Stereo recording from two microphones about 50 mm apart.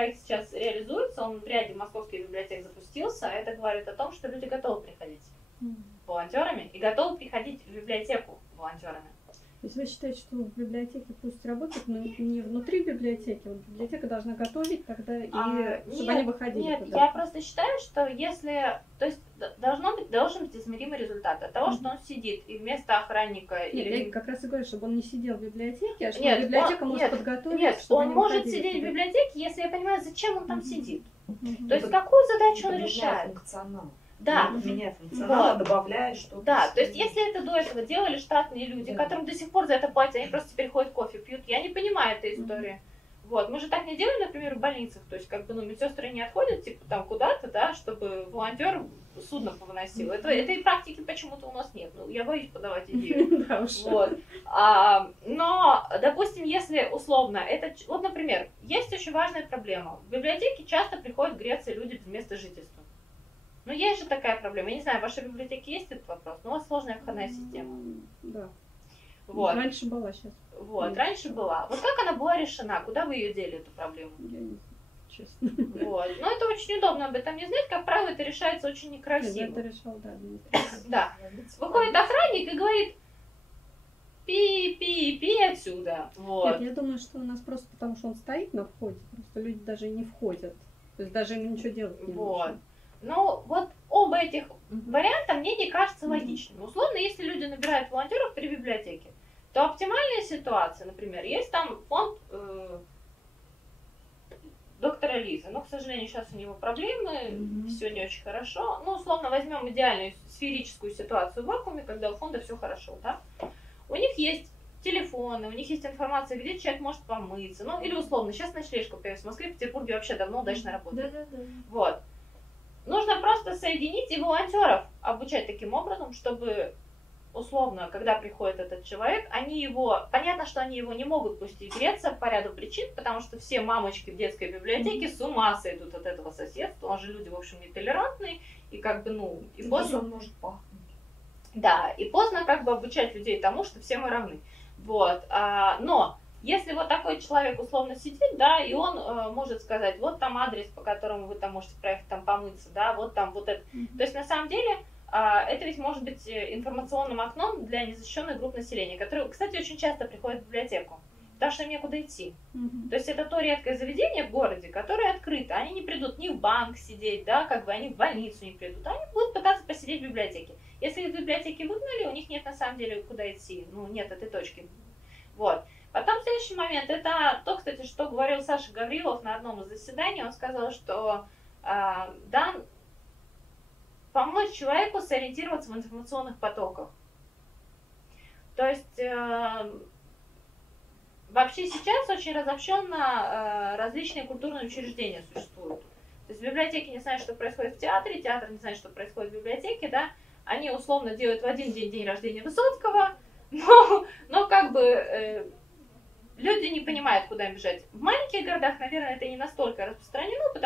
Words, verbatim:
Сейчас реализуется, он в ряде московских библиотек запустился. Это говорит о том, что люди готовы приходить mm. волонтерами и готовы приходить в библиотеку волонтерами. То есть вы считаете, что в библиотеке пусть работают, но не внутри библиотеки, вот библиотека должна готовить тогда, и а, чтобы нет, они выходили нет, туда? Я просто считаю, что если, то есть должно быть, должен быть измеримый результат от того, mm-hmm. что он сидит и вместо охранника... Нет, или... я как раз и говорю, чтобы он не сидел в библиотеке, а чтобы нет, библиотека он, может нет, подготовить, нет, чтобы он может сидеть туда. В библиотеке, если я понимаю, зачем он там mm-hmm. сидит. Mm-hmm. То есть mm-hmm. какую задачу он решает. Функционал. Да. Меняет функционал, вот. Добавляет что-то. Да, то есть если это до этого делали штатные люди, да. которым до сих пор за это платят, они просто теперь ходят кофе пьют, я не понимаю этой истории. Mm-hmm. Вот, мы же так не делаем, например, в больницах, то есть как бы, ну, медсестры не отходят, типа, там куда-то, да, чтобы волонтер судно повыносил. Mm-hmm. Это, этой практики почему-то у нас нет, ну, я боюсь подавать идею. Вот. А, но, допустим, если условно, это, вот, например, есть очень важная проблема. В библиотеке часто приходят греться люди без места жительства. Ну, есть же такая проблема. Я не знаю, в вашей библиотеке есть этот вопрос, но у вас сложная входная система. Да. Вот. Раньше была, сейчас. Вот, нет. раньше была. Вот как она была решена? Куда вы ее дели, эту проблему? Я не знаю, честно. Вот. Ну, это очень удобно об этом не знать. Как правило, это решается очень некрасиво. Это решал, да. Да. Выходит охранник и говорит: пи-пи-пи отсюда. Вот. Нет, я думаю, что у нас просто потому, что он стоит на входе, просто люди даже и не входят. То есть даже им ничего делать не вот. нужно. Ну, вот оба этих варианта мне не кажется логичным. Условно, если люди набирают волонтеров при библиотеке, то оптимальная ситуация, например, есть там фонд э, доктора Лизы, но, к сожалению, сейчас у него проблемы, mm-hmm. все не очень хорошо. Ну, условно, возьмем идеальную сферическую ситуацию в вакууме, когда у фонда все хорошо, да? У них есть телефоны, у них есть информация, где человек может помыться, ну, или условно, сейчас ночлежка появилась в Москве, в Петербурге вообще давно удачно работает. Да-да-да. Вот. Нужно просто соединить и волонтеров обучать таким образом, чтобы, условно, когда приходит этот человек, они его, понятно, что они его не могут пустить греться по ряду причин, потому что все мамочки в детской библиотеке с ума сойдут от этого соседства, он же люди, в общем, нетолерантные, и как бы, ну, и поздно... Он может пахнуть. Да, и поздно как бы обучать людей тому, что все мы равны. Вот, а, но... Если вот такой человек условно сидит, да, и он э, может сказать, вот там адрес, по которому вы там можете проехать там помыться, да, вот там вот это. Mm-hmm. То есть на самом деле э, это ведь может быть информационным окном для незащищенных групп населения, которые, кстати, очень часто приходят в библиотеку, потому что им некуда идти. Mm-hmm. То есть это то редкое заведение в городе, которое открыто. Они не придут ни в банк сидеть, да, как бы они в больницу не придут, они будут пытаться посидеть в библиотеке. Если их в библиотеке выгнали, у них нет на самом деле куда идти, ну нет этой точки. Вот. Потом следующий момент, это то, кстати, что говорил Саша Гаврилов на одном из заседаний. Он сказал, что э, да, помочь человеку сориентироваться в информационных потоках. То есть э, вообще сейчас очень разобщенно э, различные культурные учреждения существуют. То есть библиотеки не знают, что происходит в театре, театр не знает, что происходит в библиотеке, да. Они условно делают в один день день рождения Высоцкого, но, но как бы... Э, люди не понимают, куда им бежать. В маленьких городах, наверное, это не настолько распространено, потому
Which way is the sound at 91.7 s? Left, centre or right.
Centre.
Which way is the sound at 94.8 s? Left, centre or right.
Centre.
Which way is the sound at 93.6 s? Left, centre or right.
Centre.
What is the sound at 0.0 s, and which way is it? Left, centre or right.
A woman's voice, centre.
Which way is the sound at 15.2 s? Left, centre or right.
Centre.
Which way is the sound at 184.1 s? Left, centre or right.
Centre.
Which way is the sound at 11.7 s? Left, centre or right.
Centre.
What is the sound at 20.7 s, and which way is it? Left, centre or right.
A woman's voice, centre.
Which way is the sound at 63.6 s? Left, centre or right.
Centre.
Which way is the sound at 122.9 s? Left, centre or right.
Centre.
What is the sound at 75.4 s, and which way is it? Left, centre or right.
Speech, centre.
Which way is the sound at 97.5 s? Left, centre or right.
Centre.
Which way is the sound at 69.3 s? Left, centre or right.
Centre.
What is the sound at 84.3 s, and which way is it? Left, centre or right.
Speech, centre.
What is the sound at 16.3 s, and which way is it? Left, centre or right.
A woman's voice, left.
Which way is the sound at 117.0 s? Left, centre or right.
Centre.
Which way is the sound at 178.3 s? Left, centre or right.
Centre.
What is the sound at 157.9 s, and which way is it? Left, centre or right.
A woman's voice, centre.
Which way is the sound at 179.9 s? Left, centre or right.
Centre.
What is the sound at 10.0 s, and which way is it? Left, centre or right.
A woman's voice, centre.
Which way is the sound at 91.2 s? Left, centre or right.
Centre.